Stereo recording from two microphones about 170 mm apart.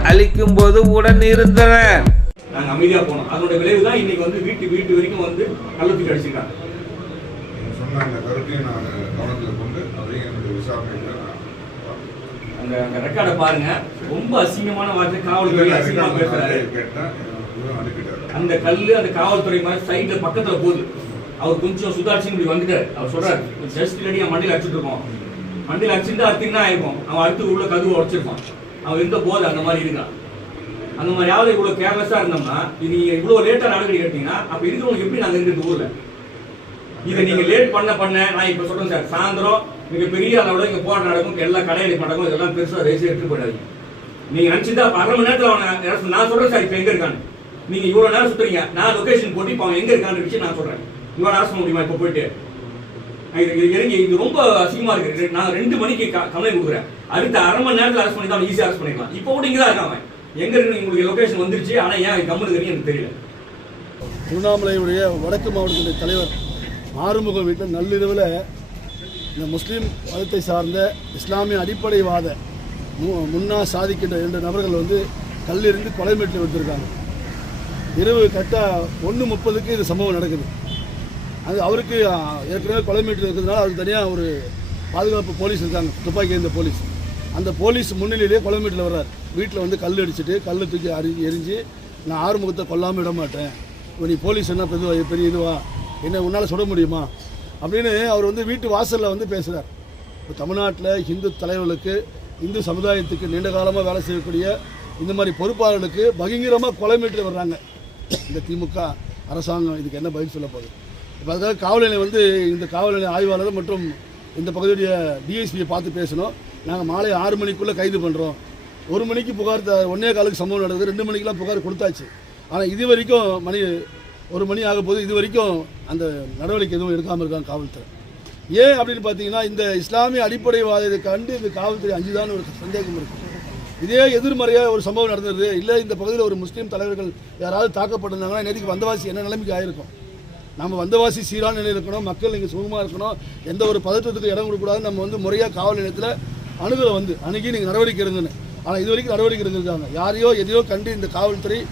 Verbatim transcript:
அளிக்கும் போது உடன் இருந்தனர். நாங்க அமைதியா போனோம். அதோட விளைவுதான் இன்னைக்கு வந்து வீட்டு வீட்டு வரைக்கும் வந்து கள்ளத்துக்கு அடிச்சிருக்காங்க. சொன்னாங்க கருத்தையும் நான் கவனத்தில் கொண்டு அதையும் என்னுடைய விசாரணை அந்த அந்த ரெக்கார்டை பாருங்க. ரொம்ப அசிங்கமான வார்த்தை காவல்துறை அசிங்கமா பேசுறாரு. அந்த கல்லு அந்த காவல்துறை மாதிரி சைட்ல பக்கத்துல போகுது. அவர் கொஞ்சம் சுதாரிச்சு இப்படி வந்துட்டாரு. அவர் சொல்றாரு ஜஸ்ட் ரெடியா மண்டியில் அடிச்சுட்டு இருக்கோம். மண்டியில் அடிச்சுட்டு அடுத்து என்ன ஆயிருக்கும், அவன் அடுத்து உள்ள கதுவை உடச்சிருப்பான். அவன் இருந்த போது அந்த மாதிரி இருக்கான். அந்த மாதிரி யாவது இவ்வளவு கேர்லெஸ்ஸா இருந்தோம்னா இது நீங்க இவ்வளவு லேட்டா நடவடிக்கை எடுத்தீங்கன்னா அப்ப இருக்கிறவங்க எப்படி நாங்க இருக்கிறது ஊர்ல இதை நீங்க லேட் பண்ண பண்ண நான் இப்ப சொல்றேன் சார், சாயந்தரம் மிகப்பெரிய அளவுல இங்க போராட்டம் நடக்கும், எல்லா கடையில நடக்கும், இதெல்லாம் பெருசா ரேசி எடுத்து போயிடாதீங்க. நீங்க நினைச்சுட்டா அரை மணி நேரத்துல அவனை நான் சொல்றேன் சார் இப்ப எங்க இருக்கான்னு. நீங்க இவ்வளவு நேரம் சுத்துறீங்க, நான் லொகேஷன் போட்டு இப்ப அவன் எங்க இருக்கான்னு விஷயம் நான் சொல்றேன். இவ்வளவு அரசு முடியுமா இப்ப போயிட்டு இறங்கி இது ரொம்ப அசிங்கமா இருக்கு. நான் ரெண்டு மணிக்கு கம்ப்ளைண்ட் கொடுக்குறேன், அடுத்த அரை மணி நேரத்தில் அரெஸ்ட் பண்ணி தான் ஈஸியாக அரெஸ்ட் பண்ணிக்கலாம். இப்போ கூட இங்கே தான் இருக்காங்க. எங்க இருக்கு உங்களுக்கு லொகேஷன் வந்துருச்சு, ஆனால் ஏன் கம்முனுங்கிறீங்க எனக்கு தெரியல. திருவண்ணாமலையுடைய வடக்கு மாவட்டத்துடைய தலைவர் ஆறுமுகம் வீட்டில் நள்ளிரவில் இந்த முஸ்லீம் மதத்தை சார்ந்த இஸ்லாமிய அடிப்படைவாத முன்னா சாதிக்கின்ற இரண்டு நபர்கள் வந்து கல்லிருந்து கொலை மிரட்டல் எடுத்திருக்காங்க. இரவு கரெக்டாக ஒன்று முப்பதுக்கு இந்த சம்பவம் நடக்குது. அது அவருக்கு ஏற்கனவே கொலை மிரட்டல் இருக்கிறதுனால அவருக்கு தனியாக ஒரு பாதுகாப்பு போலீஸ் இருக்காங்க, துப்பாக்கி இருந்த போலீஸ். அந்த போலீஸ் முன்னிலையிலேயே கொலை மிரட்டல் வர்றார். வீட்டில் வந்து கல் அடிச்சுட்டு கல் தூக்கி அறி எரிஞ்சு நான் ஆறுமுகத்தை கொல்லாமல் விட மாட்டேன், நீ போலீஸ் என்ன பெரிய பெரிய இதுவா, என்ன உன்னால் சுட முடியுமா அப்படின்னு அவர் வந்து வீட்டு வாசலில் வந்து பேசுகிறார். இப்போ தமிழ்நாட்டில் ஹிந்து தலைவர்களுக்கு இந்து சமுதாயத்துக்கு நீண்ட காலமாக வேலை செய்யக்கூடிய இந்த மாதிரி பொறுப்பாளர்களுக்கு பகிரங்கமாக கொலை மிரட்டல் வர்றாங்க. இந்த திமுக அரசாங்கம் இதுக்கு என்ன பதில் சொல்ல போகுது? இப்போ அதுக்காக காவல் நிலையம் வந்து இந்த காவல் நிலைய ஆய்வாளர் மற்றும் இந்த பகுதியுடைய டிஎஸ்பியை பார்த்து பேசணும். நாங்கள் மாலை ஆறு மணிக்குள்ளே கைது பண்ணுறோம். ஒரு மணிக்கு புகார் த ஒன்றே காலுக்கு சம்பவம் நடக்குது, ரெண்டு மணிக்கெலாம் புகார் கொடுத்தாச்சு. ஆனால் இது வரைக்கும் மணி ஒரு மணி ஆக போது இது வரைக்கும் அந்த நடவடிக்கை எதுவும் எடுக்காமல் இருக்காங்க காவல்துறை. ஏன் அப்படின்னு பார்த்தீங்கன்னா இந்த இஸ்லாமிய அடிப்படைவாதத்தை கண்டு இந்த காவல்துறை அஞ்சுதான் ஒரு சந்தேகம் இருக்குது. இதே எதிர்மறையாக ஒரு சம்பவம் நடந்தது இல்லை, இந்த பகுதியில் ஒரு முஸ்லீம் தலைவர்கள் யாராவது தாக்கப்பட்டிருந்தாங்கன்னா நேற்றுக்கு வந்தவாசி என்ன நிலைமைக்கு ஆகிருக்கும். நம்ம வந்தவாசி சீரான நிலையில் இருக்கணும், மக்கள் இங்கே சுகமாக இருக்கணும், எந்த ஒரு பதற்றத்துக்கு இடம் கொடுக்கக்கூடாது. நம்ம வந்து முறையாக காவல் நிலையத்தில் அணுகலை வந்து அணுகி நீங்கள் நடவடிக்கை எடுங்கன்னு. ஆனால் இது வரைக்கும் நடவடிக்கை எடுத்திருக்காங்க. யாரையோ எதையோ கண்டு இந்த காவல்துறை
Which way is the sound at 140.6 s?
Centre (ahead or behind).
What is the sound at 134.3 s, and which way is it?
Speech, centre (ahead or behind).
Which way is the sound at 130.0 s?
Centre (ahead or behind).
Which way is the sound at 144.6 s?
Centre (ahead or behind).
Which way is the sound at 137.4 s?
Centre (ahead or behind).